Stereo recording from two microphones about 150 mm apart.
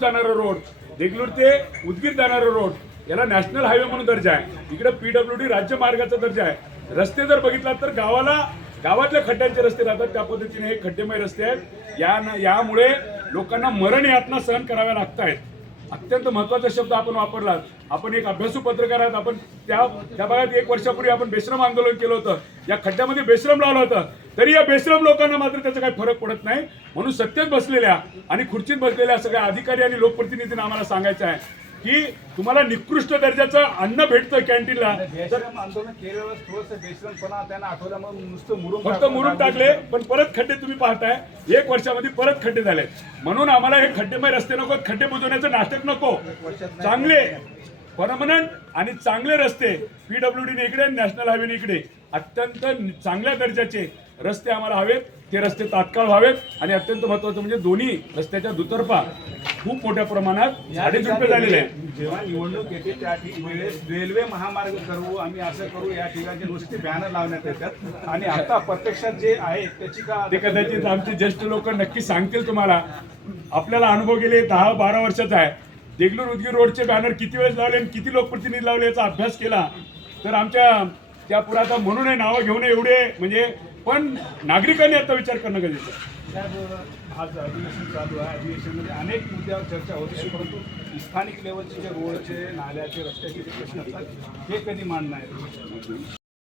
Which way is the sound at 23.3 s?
40° right (ahead or behind).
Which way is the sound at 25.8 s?
35° right (ahead or behind).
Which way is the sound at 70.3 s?
45° right (ahead or behind).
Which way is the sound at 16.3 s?
20° right (ahead or behind).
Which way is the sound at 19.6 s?
30° right (ahead or behind).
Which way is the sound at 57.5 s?
45° right (ahead or behind).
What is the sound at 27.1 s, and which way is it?
A man's voice, 45° right (ahead or behind).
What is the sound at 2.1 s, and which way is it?
A man's voice, 40° right (ahead or behind).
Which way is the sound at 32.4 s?
40° right (ahead or behind).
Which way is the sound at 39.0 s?
40° right (ahead or behind).